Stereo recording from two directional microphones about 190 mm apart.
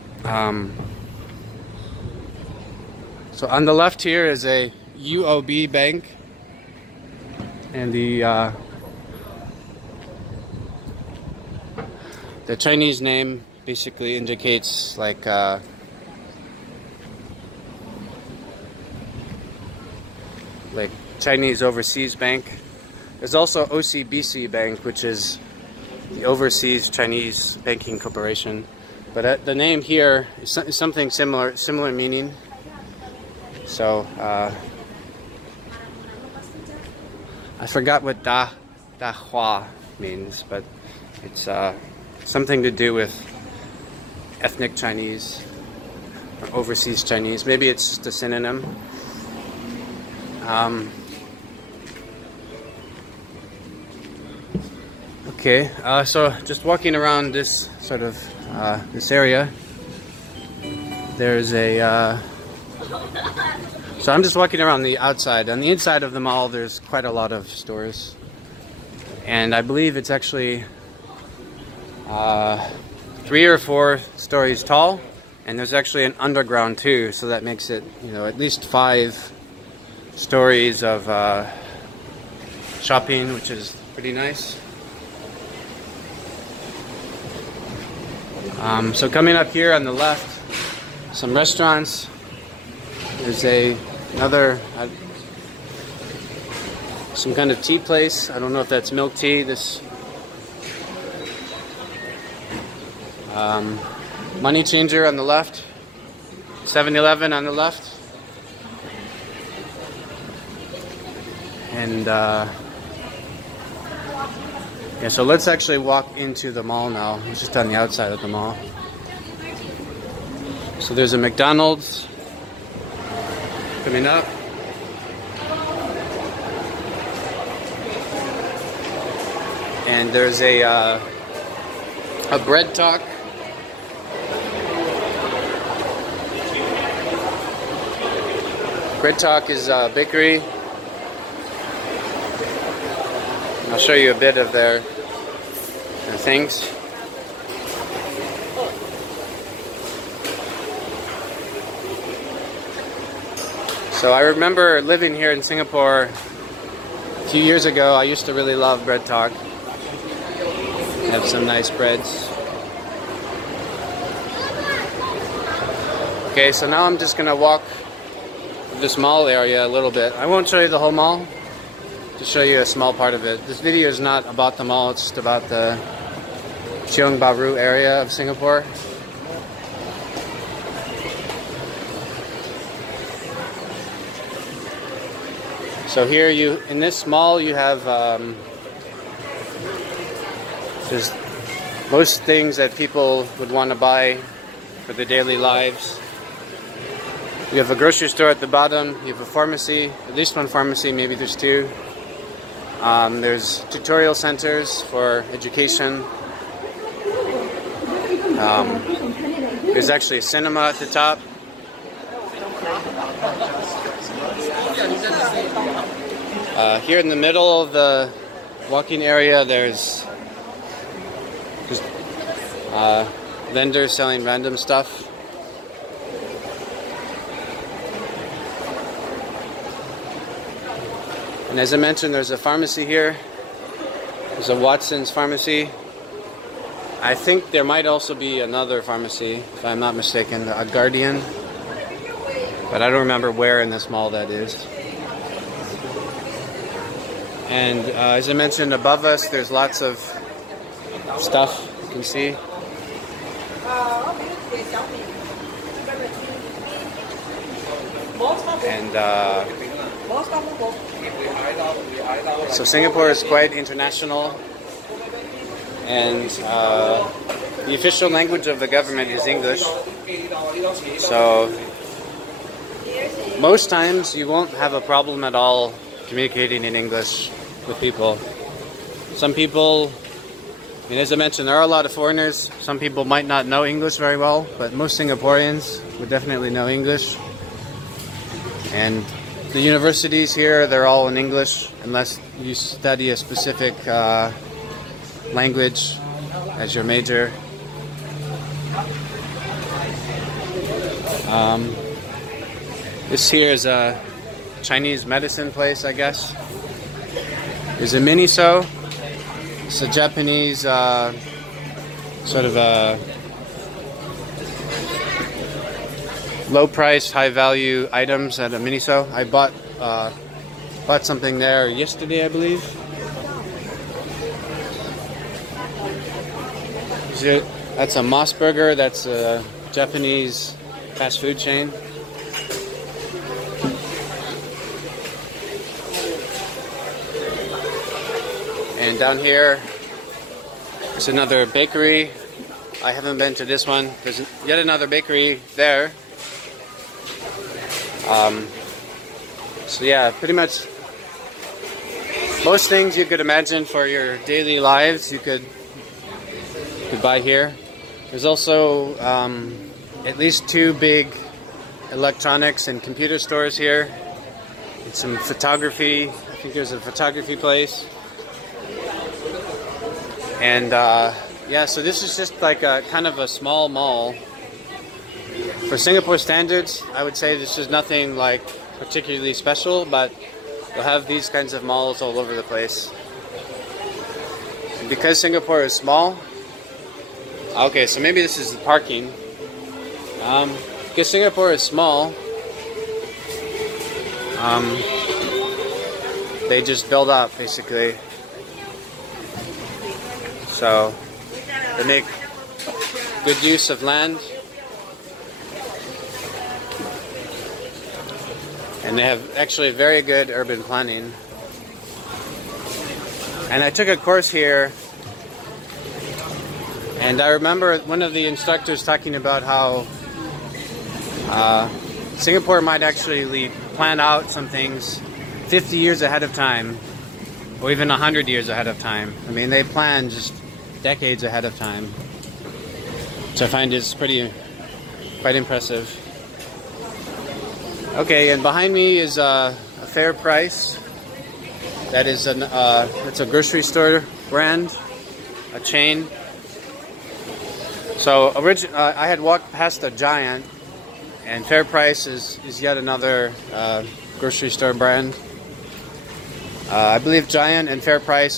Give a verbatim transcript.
Um, so on the left here is a U O B bank, and the uh, the Chinese name basically indicates like uh, like Chinese Overseas Bank. There's also O C B C Bank, which is the Overseas Chinese Banking Corporation. But uh, the name here is something similar, similar meaning. So uh, I forgot what Da Da Hua means, but it's uh, something to do with ethnic Chinese or overseas Chinese. Maybe it's just a synonym. Um, okay, uh, so just walking around this sort of uh, this area, there's a. Uh, so I'm just walking around the outside. On the inside of the mall, there's quite a lot of stores, and I believe it's actually uh, three or four stories tall, and there's actually an underground too. So that makes it, you know, at least five stories of uh, shopping, which is pretty nice. Um, so coming up here on the left, some restaurants. There's a another uh, some kind of tea place. I don't know if that's milk tea. This um, Money Changer on the left, seven eleven on the left. And uh, yeah, so let's actually walk into the mall now. It's just on the outside of the mall. So there's a McDonald's coming up. And there's a uh, a Bread Talk. Bread Talk is a bakery. I'll show you a bit of their, their things. So I remember living here in Singapore a few years ago. I used to really love Bread Talk. Have some nice breads. Okay, so now I'm just gonna walk this mall area a little bit. I won't show you the whole mall. To show you a small part of it. This video is not about the mall, it's just about the Tiong Bahru area of Singapore. So here you, in this mall you have um, just most things that people would want to buy for their daily lives. You have a grocery store at the bottom, you have a pharmacy, at least one pharmacy, maybe there's two. Um, there's tutorial centers for education. Um, there's actually a cinema at the top. Uh, here in the middle of the walking area, there's just uh, vendors selling random stuff. And as I mentioned, there's a pharmacy here. There's a Watson's Pharmacy. I think there might also be another pharmacy, if I'm not mistaken, a Guardian. But I don't remember where in this mall that is. And uh, as I mentioned, above us there's lots of stuff you can see. And uh, so Singapore is quite international. And uh, the official language of the government is English. So most times you won't have a problem at all communicating in English with people. Some people, I mean, as I mentioned, there are a lot of foreigners. Some people might not know English very well, but most Singaporeans would definitely know English. And the universities here, they're all in English, unless you study a specific uh, language as your major. Um, this here is a Chinese medicine place, I guess. There's a Miniso. It's a Japanese uh, sort of a low price, high value items at a Miniso. I bought uh, bought something there yesterday, I believe. That's a Moss Burger. That's a Japanese fast food chain. And down here is another bakery. I haven't been to this one. There's yet another bakery there. Um, so yeah, pretty much most things you could imagine for your daily lives you could you could buy here. There's also um, at least two big electronics and computer stores here. And some photography. I think there's a photography place. And uh, yeah, so this is just like a kind of a small mall. For Singapore standards, I would say this is nothing like particularly special, but you'll have these kinds of malls all over the place. And because Singapore is small, okay, so maybe this is the parking. Um, because Singapore is small, um, they just build up basically. So they make good use of land, and they have actually very good urban planning. And I took a course here, and I remember one of the instructors talking about how uh, Singapore might actually plan out some things fifty years ahead of time, or even one hundred years ahead of time. I mean, they plan just decades ahead of time, which I find is pretty, quite impressive. Okay, and behind me is uh, a Fair Price. That is an, uh, it's a grocery store brand, a chain. So origi- uh, I had walked past a Giant, and Fair Price is, is yet another uh, grocery store brand. Uh, I believe Giant and Fair Price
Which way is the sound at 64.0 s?
10° left (ahead or behind).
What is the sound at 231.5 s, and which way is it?
Speech, 20° left (ahead or behind).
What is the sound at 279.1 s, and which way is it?
Speech, 35° left (ahead or behind).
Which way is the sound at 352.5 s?
15° left (ahead or behind).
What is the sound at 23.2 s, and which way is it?
Speech, 15° left (ahead or behind).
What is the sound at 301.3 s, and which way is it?
Speech, 30° left (ahead or behind).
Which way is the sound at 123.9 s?
55° left (ahead or behind).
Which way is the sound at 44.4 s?
15° left (ahead or behind).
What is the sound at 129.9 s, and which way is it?
A man's voice, 20° left (ahead or behind).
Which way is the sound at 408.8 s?
25° left (ahead or behind).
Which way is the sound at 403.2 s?
25° left (ahead or behind).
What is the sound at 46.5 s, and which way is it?
Speech, 15° left (ahead or behind).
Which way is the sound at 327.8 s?
25° left (ahead or behind).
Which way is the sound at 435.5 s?
30° left (ahead or behind).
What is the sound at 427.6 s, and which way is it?
A man's voice, 10° left (ahead or behind).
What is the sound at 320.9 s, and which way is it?
Speech, 15° left (ahead or behind).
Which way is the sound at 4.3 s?
20° right (ahead or behind).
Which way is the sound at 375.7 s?
20° left (ahead or behind).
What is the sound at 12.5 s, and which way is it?
Speech, 25° right (ahead or behind).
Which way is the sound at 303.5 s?
50° right (ahead or behind).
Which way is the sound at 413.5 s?
15° left (ahead or behind).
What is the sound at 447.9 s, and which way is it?
Speech, 10° left (ahead or behind).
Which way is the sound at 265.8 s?
25° left (ahead or behind).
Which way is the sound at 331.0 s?
30° left (ahead or behind).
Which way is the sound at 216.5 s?
35° left (ahead or behind).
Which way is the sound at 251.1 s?
15° left (ahead or behind).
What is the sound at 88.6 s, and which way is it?
Speech, 5° left (ahead or behind).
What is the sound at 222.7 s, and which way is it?
Speech, 30° left (ahead or behind).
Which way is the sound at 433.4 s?
25° left (ahead or behind).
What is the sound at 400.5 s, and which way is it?
Speech, 10° left (ahead or behind).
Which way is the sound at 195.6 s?
35° left (ahead or behind).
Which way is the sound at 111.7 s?
15° left (ahead or behind).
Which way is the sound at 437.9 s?
10° left (ahead or behind).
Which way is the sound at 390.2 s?
35° left (ahead or behind).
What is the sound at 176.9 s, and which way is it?
Speech, 15° left (ahead or behind).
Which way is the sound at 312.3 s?
30° left (ahead or behind).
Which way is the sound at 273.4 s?
20° left (ahead or behind).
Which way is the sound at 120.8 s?
20° left (ahead or behind).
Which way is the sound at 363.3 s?
5° left (ahead or behind).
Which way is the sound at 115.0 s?
10° left (ahead or behind).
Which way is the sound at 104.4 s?
25° right (ahead or behind).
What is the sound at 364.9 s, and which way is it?
Speech, 15° left (ahead or behind).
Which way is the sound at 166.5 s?
15° left (ahead or behind).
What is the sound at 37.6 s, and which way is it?
Speech, 20° left (ahead or behind).